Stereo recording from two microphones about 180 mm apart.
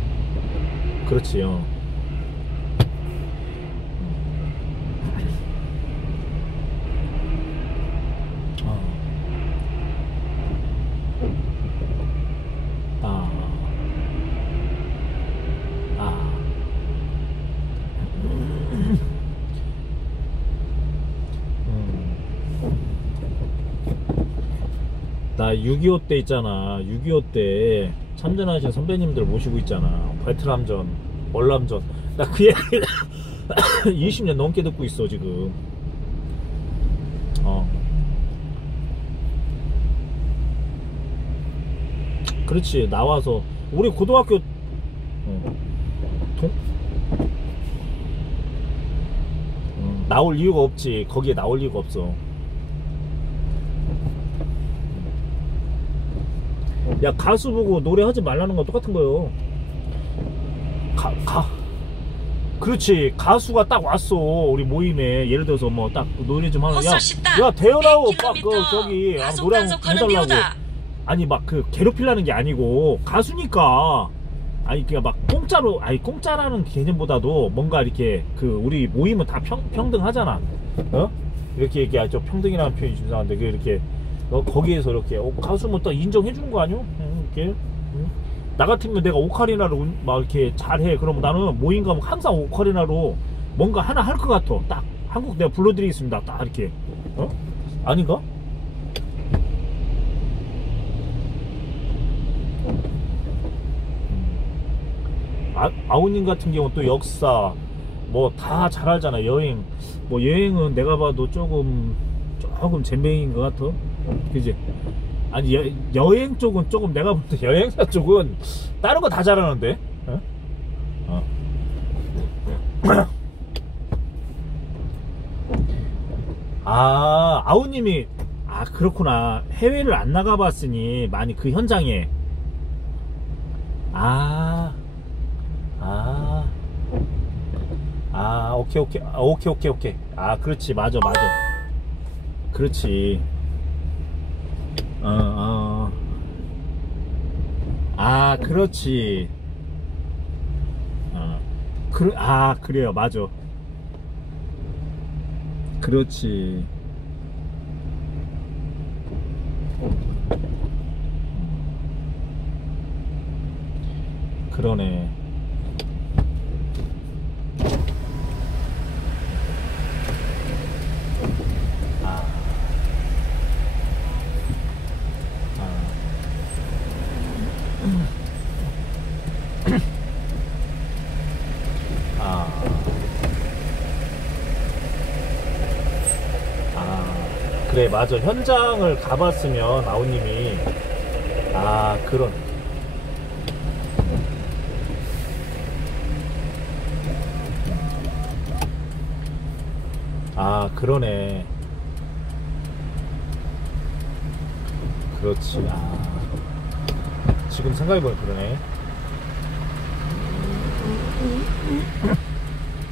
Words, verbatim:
그렇지요. 나 육이오 때 있잖아. 육이오 때 참전하신 선배님들 모시고 있잖아. 베트남전, 월남전. 나 그 얘기 이십 년 넘게 듣고 있어 지금. 어. 그렇지. 나와서 우리 고등학교 어. 동... 음, 나올 이유가 없지. 거기에 나올 이유가 없어. 야, 가수 보고 노래하지 말라는 건 똑같은 거예요. 가, 가. 그렇지. 가수가 딱 왔어 우리 모임에. 예를 들어서 뭐 딱 노래 좀 하는. 야, 야 대현아오 막 그 저기 아, 노래 한번 해달라고. 아니 막 그 괴롭히려는 게 아니고 가수니까. 아니 그냥 막 공짜로, 아니 공짜라는 개념보다도 뭔가 이렇게 그 우리 모임은 다 평, 평등하잖아. 어? 이렇게 얘기하죠. 평등이라는 표현이 좀 이상한데 그 이렇게. 어, 거기에서 이렇게 어, 가수 뭐 딱 인정해주는 거 아니요? 응, 이렇게 응? 나 같으면 내가 오카리나로 막 이렇게 잘해. 그러면 나는 모임 가면 항상 오카리나로 뭔가 하나 할 것 같아. 딱 한국 내가 불러드리겠습니다. 딱 이렇게. 어? 아닌가? 아, 아우님 같은 경우는 또 역사 뭐 다 잘 알잖아. 여행 뭐 여행은 내가 봐도 조금 조금 잼뱅이인 것 같아. 그지? 아니 여, 여행 쪽은 조금 내가 볼 때 여행사 쪽은 다른 거 다 잘하는데. 어? 어. 아 아우님이 아 그렇구나. 해외를 안 나가봤으니 많이 그 현장에 아 아 아 오케이 오케이 아, 오케이 오케이 오케이 아 그렇지 맞아 맞아 그렇지. 어, 어. 아, 그렇지. 어. 그, 아, 그래요. 맞아. 그렇지. 그러네. 아. 아, 그래, 맞아. 현장을 가봤으면, 아우님이. 아, 그런. 아, 그러네. 그렇지. 아. 지금 생각해보니 그러네.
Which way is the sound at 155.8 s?
40° left (ahead or behind).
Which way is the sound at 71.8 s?
40° left (ahead or behind).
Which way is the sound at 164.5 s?
30° left (ahead or behind).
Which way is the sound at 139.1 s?
25° left (ahead or behind).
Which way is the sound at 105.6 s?
35° left (ahead or behind).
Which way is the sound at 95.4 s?
35° left (ahead or behind).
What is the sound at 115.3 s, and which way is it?
A man's voice, 35° left (ahead or behind).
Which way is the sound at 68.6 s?
60° right (ahead or behind).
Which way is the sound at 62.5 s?
25° left (ahead or behind).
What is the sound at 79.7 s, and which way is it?
Speech, 30° left (ahead or behind).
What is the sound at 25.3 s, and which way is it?
Speech, 35° left (ahead or behind).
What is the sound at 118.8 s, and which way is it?
A man's voice, 25° left (ahead or behind).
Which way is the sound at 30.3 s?
25° left (ahead or behind).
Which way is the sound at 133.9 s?
30° left (ahead or behind).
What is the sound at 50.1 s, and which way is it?
Speech, 30° left (ahead or behind).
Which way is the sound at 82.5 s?
25° left (ahead or behind).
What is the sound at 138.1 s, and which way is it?
Vehicle, 25° left (ahead or behind).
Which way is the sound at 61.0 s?
30° left (ahead or behind).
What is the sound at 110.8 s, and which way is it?
A man's voice, 35° left (ahead or behind).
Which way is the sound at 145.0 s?
35° left (ahead or behind).